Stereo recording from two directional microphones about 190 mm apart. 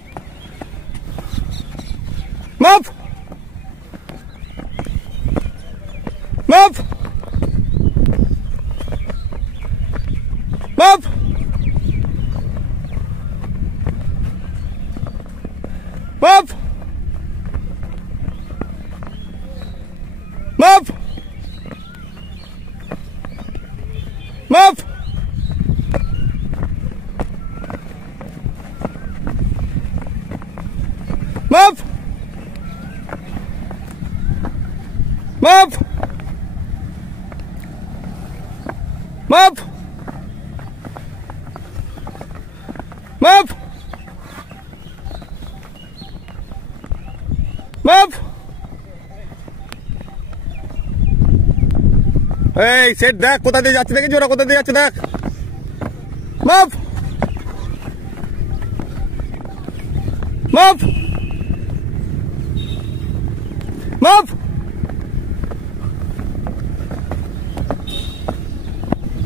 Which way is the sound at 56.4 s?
15° left (ahead or behind).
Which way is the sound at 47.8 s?
10° left (ahead or behind).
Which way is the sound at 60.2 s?
10° left (ahead or behind).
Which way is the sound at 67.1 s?
Centre (ahead or behind).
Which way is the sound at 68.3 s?
15° left (ahead or behind).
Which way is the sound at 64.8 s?
10° right (ahead or behind).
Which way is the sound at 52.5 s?
10° left (ahead or behind).